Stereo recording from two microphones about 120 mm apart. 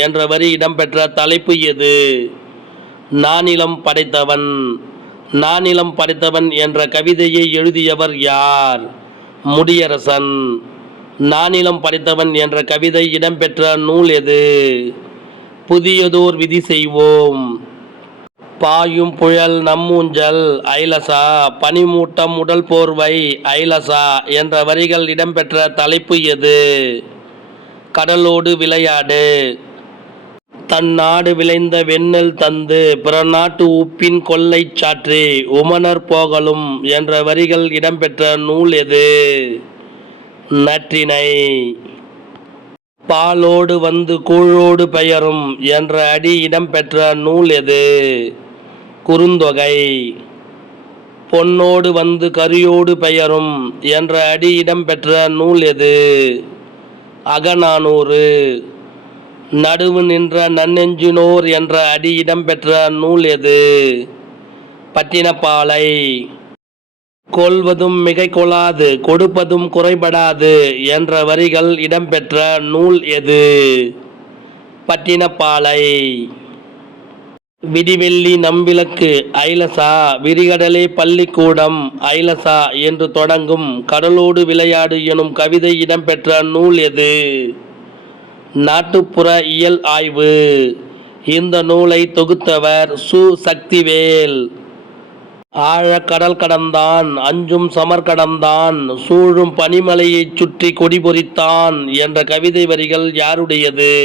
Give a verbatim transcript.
என்ற வரி இடம்பெற்ற தலைப்பு எது? நானிலம் படைத்தவன். நானிலம் படைத்தவன் என்ற கவிதையை எழுதியவர் யார்? முடியரசன். நானிலம் படைத்தவன் என்ற கவிதை இடம்பெற்ற நூல் எது? புதியதோர் விதி செய்வோம். பாயும் புயல் நம்மூஞ்சல் ஐலசா, பனிமூட்டம் உடல் போர்வை ஐலசா என்ற வரிகள் இடம்பெற்ற தலைப்பு எது? கடலோடு விளையாடு. தன் நாடு விளைந்த வெண்ணெல் தந்து பிற நாட்டு உப்பின் கொள்ளை சாற்றி உமனர் போகலும் என்ற வரிகள் இடம்பெற்ற நூல் எது? நற்றிணை. பாலோடு வந்து கூழோடு பெயரும் என்ற அடி இடம்பெற்ற நூல் எது? குறுந்தொகை. பொன்னோடு வந்து கரியோடு பெயரும் என்ற அடி இடம்பெற்ற நூல் எது? அகநானூறு. நடுவு நின்ற நன்னெஞ்சினோர் என்ற அடி இடம்பெற்ற நூல் எது? பட்டினப்பாலை. கொள்வதும் மிகை கொள்ளாது கொடுப்பதும் குறைபடாது என்ற வரிகள் இடம்பெற்ற நூல் எது? பட்டினப்பாலை. விடிவெள்ளி நம்பிலக்கு ஐலசா, விரிகடலே பள்ளிக்கூடம் ஐலசா என்று தொடங்கும் கடலோடு விளையாடு எனும் கவிதை இடம்பெற்ற நூல் எது? நாட்டுப்புற இயல் ஆய்வு. இந்த நூலை தொகுத்தவர் சு. சக்திவேல். ஆழ கடல் கடந்தான் அஞ்சும் சமர் கடந்தான் சூழும் பனிமலையை சுற்றி கொடி பொறித்தான் என்ற கவிதை வரிகள் யாருடையது?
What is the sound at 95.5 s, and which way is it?
A man's voice, 55° right (ahead or behind).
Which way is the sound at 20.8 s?
55° right (ahead or behind).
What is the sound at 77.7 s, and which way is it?
A man's voice, 55° right (ahead or behind).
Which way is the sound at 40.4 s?
50° right (ahead or behind).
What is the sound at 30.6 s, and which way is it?
Speech, 55° right (ahead or behind).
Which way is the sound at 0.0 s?
55° right (ahead or behind).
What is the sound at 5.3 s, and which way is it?
A man's voice, 50° right (ahead or behind).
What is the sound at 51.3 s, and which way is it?
Speech, 50° right (ahead or behind).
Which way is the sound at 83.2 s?
55° right (ahead or behind).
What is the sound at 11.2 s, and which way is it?
A man's voice, 50° right (ahead or behind).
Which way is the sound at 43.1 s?
60° right (ahead or behind).